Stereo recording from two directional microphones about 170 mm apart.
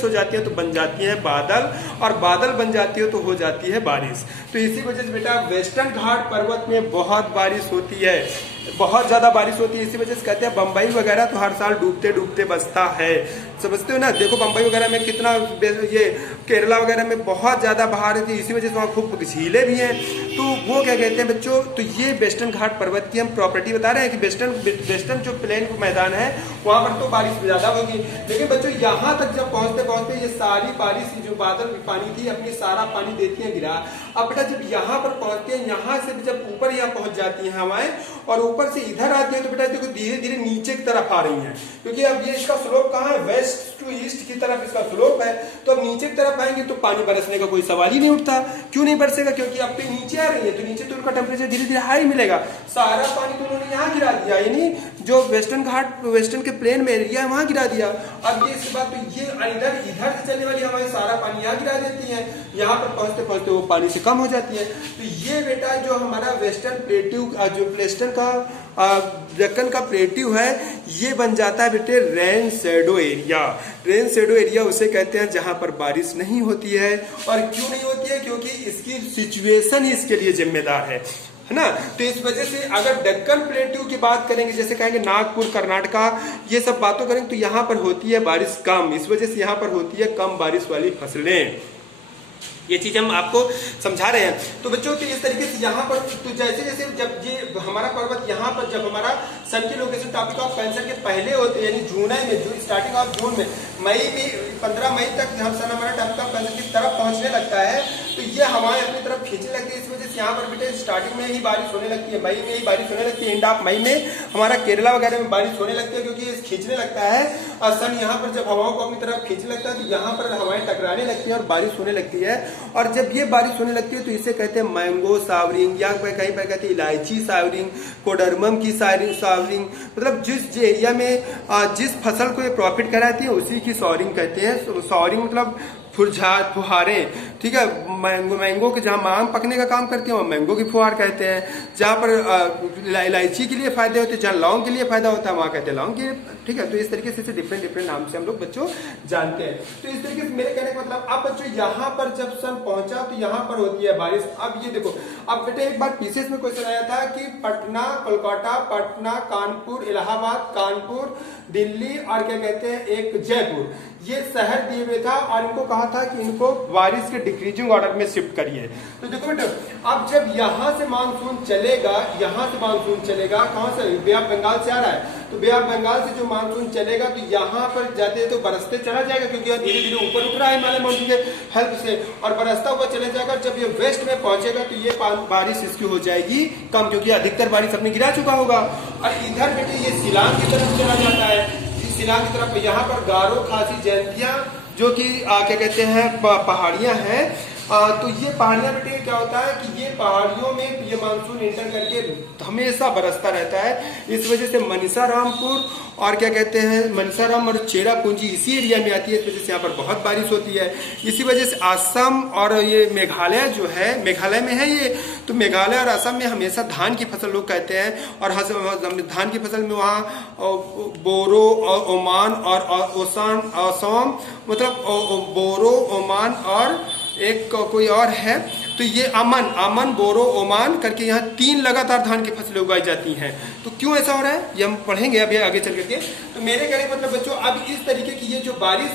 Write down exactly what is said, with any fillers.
हो जाती है तो बन जाती है बादल, और बादल बन जाती है तो हो जाती है बारिश। तो इसी वजह से बेटा वेस्टर्न घाट पर्वत में बहुत बारिश होती है, बहुत ज़्यादा बारिश होती है। इसी वजह से कहते हैं बम्बई वगैरह तो हर साल डूबते डूबते बसता है, समझते हो ना। देखो बम्बई वगैरह में कितना, ये केरला वगैरह में बहुत ज़्यादा बाढ़ होती है, इसी वजह से वहाँ खूब झीलें भी हैं। तो वो क्या कहते हैं बच्चों, तो ये वेस्टर्न घाट पर्वत की हम प्रॉपर्टी बता रहे हैं कि वेस्टर्न वेस्टर्न जो प्लेन मैदान है वहाँ पर तो बारिश ज़्यादा होगी, लेकिन बच्चों यहाँ तक जब पहुँचते पहुँचते ये सारी बारिश जो बादल पानी थी अपनी सारा पानी देती है गिरा। अब बेटा जब यहाँ पर पहुँचते हैं, यहाँ से जब ऊपर यहाँ पहुँच जाती है हवाएं और ऊपर से इधर आती है, तो बेटा देखो धीरे धीरे नीचे की तरफ आ रही हैं, क्योंकि अब ये इसका स्लोप कहाँ है, वेस्ट टू ईस्ट की तरफ इसका स्लोप है। तो अब नीचे की तरफ आएंगे तो पानी बरसने का कोई सवाल ही नहीं उठता। क्यों नहीं बरसेगा, क्योंकि अब पे नीचे आ रही है तो नीचे तो उनका टेम्परेचर धीरे धीरे हाई मिलेगा। सारा पानी तो उन्होंने यहाँ गिरा दिया, यानी जो वेस्टर्न घाट वेस्टर्न के प्लेन में एरिया है वहां गिरा दिया। अब ये इसके बाद तो ये इधर इधर से चलने वाली हमारे सारा पानी यहाँ गिरा देती है, यहाँ पर पहुंचते पहुंचते वो पानी से कम हो जाती है। तो ये बेटा जो हमारा वेस्टर्न प्लेट्यू जो वेस्टर्न का दक्कन का प्लेट्यू है, ये बन जाता है बेटे rain shadow area. Rain shadow area उसे कहते हैं जहां पर बारिश नहीं होती है। और क्यों नहीं होती है, क्योंकि इसकी सिचुएशन ही इसके लिए जिम्मेदार है, है ना। तो इस वजह से अगर दक्कन प्लेट्यू की बात करेंगे, जैसे कहेंगे नागपुर कर्नाटका, ये सब बातों करेंगे तो यहाँ पर होती है बारिश कम, इस वजह से यहाँ पर होती है कम बारिश वाली फसलें। ये चीज हम आपको समझा रहे हैं। तो बच्चों तो इस तरीके से यहाँ पर तो जैसे जैसे जब ये हमारा पर्वत यहाँ पर जब हमारा सन की लोकेशन टॉपिक ऑफ कैंसर के पहले होते यानी जुलाई में, जून स्टार्टिंग ऑफ जून में, मई में पंद्रह मई तक जब सन हमारा टॉपिक ऑफ कैंसर की तरफ पहुंचने लगता है तो ये हवाएं अपनी तरफ खींचने लगती है। इस वजह से यहाँ पर बेटे स्टार्टिंग में ही बारिश होने लगती है, मई में ही बारिश होने लगती है, एंड ऑफ मई में हमारा केरला वगैरह में बारिश होने लगती है, क्योंकि ये खींचने लगता है और सन यहाँ पर जब हवाओं को अपनी तरफ खींचने लगता है तो यहाँ पर हवाएं टकराने लगती है और बारिश होने लगती है। और जब ये बारिश होने लगती है तो इसे कहते हैं मैंगो सावरिंग, या कहीं पर कहते हैं इलायची सावरिंग, कोडरमम की सावरिंग, मतलब जिस एरिया में जिस फसल को ये प्रॉफिट कराती है उसी की सॉरिंग कहते हैं। सॉरिंग मतलब फुरझार फुहारे, ठीक है। मैंगो मैंगो के जहाँ आम पकने का काम करते हैं वहाँ मैंगो की फुहार कहते हैं। जहाँ पर इलायची के लिए फायदे होते हैं, जहाँ लौंग के लिए फायदा होता है वहाँ कहते हैं लौंग के, ठीक है। तो इस तरीके से डिफरेंट डिफरेंट नाम से हम लोग बच्चों जानते हैं। तो इस तरीके से मेरे कहने का मतलब अब बच्चों यहाँ पर जब सन पहुंचा तो यहाँ पर होती है बारिश। अब ये देखो, अब बेटे एक बार पीसीएस में क्वेश्चन आया था कि पटना, कोलकाता, पटना, कानपुर, इलाहाबाद, कानपुर, दिल्ली और क्या कहते हैं एक जयपुर, ये शहर दिए हुए था और इनको कहा था कि इनको बारिश के डिक्रीजिंग ऑर्डर में शिफ्ट करिए। तो देखो बेटा, अब जब यहाँ से मानसून चलेगा, यहाँ से मानसून चलेगा, कहाँ से, बे ऑफ बंगाल से आ रहा है, तो बे ऑफ बंगाल से जो मानसून चलेगा तो यहाँ पर जाते तो बरसते चला जाएगा, क्योंकि धीरे धीरे ऊपर उठ रहा है हिमालय माउंटेन के हेल्प से, और बरसता हुआ चले जाएगा। जब ये वेस्ट में पहुंचेगा तो ये बारिश इसकी हो जाएगी कम, क्योंकि अधिकतर बारिश अपने गिरा चुका होगा। और इधर बेटे ये शिलांग की तरफ चला जाता है, शिलांग की तरफ यहाँ पर गारो, खासी, जयंतिया जो कि क्या कहते हैं पहाड़ियां हैं। आ, तो ये पहाड़ियां बेटे क्या होता है कि ये पहाड़ियों में ये मानसून एंटर करके हमेशा बरसता रहता है। इस वजह से मनीषा रामपुर और क्या कहते हैं मनीषा राम और चेरापूंजी इसी एरिया में आती है, इस वजह से यहाँ पर बहुत बारिश होती है। इसी वजह से असम और ये मेघालय जो है, मेघालय में है ये, तो मेघालय और असम में हमेशा धान की फसल लोग कहते हैं, और धान की फसल में वहाँ बोरो और ओमान और ओसान असम मतलब बोरो, ओमान और एक कोई और है, तो ये अमन अमन बोरो, ओमान करके यहाँ तीन लगातार धान की फसलें उगाई जाती हैं। तो क्यों ऐसा हो रहा है ये हम पढ़ेंगे अभी आगे चल करके। तो मेरे कहने का मतलब बच्चों अब इस तरीके की ये जो बारिश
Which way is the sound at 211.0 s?
Centre (ahead or behind).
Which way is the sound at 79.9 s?
15° left (ahead or behind).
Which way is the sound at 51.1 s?
20° left (ahead or behind).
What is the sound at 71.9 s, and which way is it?
Speech, 10° left (ahead or behind).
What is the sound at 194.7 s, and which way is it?
Speech, 10° left (ahead or behind).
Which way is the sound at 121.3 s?
25° left (ahead or behind).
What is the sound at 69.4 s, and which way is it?
A man's voice, 10° right (ahead or behind).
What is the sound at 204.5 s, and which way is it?
A man's voice, 10° right (ahead or behind).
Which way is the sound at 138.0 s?
10° right (ahead or behind).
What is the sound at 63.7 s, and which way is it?
A man's voice, 25° left (ahead or behind).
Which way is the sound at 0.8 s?
10° left (ahead or behind).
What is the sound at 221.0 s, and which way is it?
Speech, centre (ahead or behind).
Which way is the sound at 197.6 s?
Centre (ahead or behind).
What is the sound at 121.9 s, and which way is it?
A woman's voice, 10° left (ahead or behind).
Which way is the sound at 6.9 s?
15° left (ahead or behind).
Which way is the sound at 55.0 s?
15° left (ahead or behind).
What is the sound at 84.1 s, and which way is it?
A man's voice, 15° left (ahead or behind).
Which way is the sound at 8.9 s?
15° left (ahead or behind).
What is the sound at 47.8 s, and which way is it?
A man's voice, 25° left (ahead or behind).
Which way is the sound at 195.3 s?
Centre (ahead or behind).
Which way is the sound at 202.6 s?
10° left (ahead or behind).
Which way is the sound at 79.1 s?
30° left (ahead or behind).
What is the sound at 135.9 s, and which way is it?
A man's voice, 5° left (ahead or behind).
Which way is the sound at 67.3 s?
25° left (ahead or behind).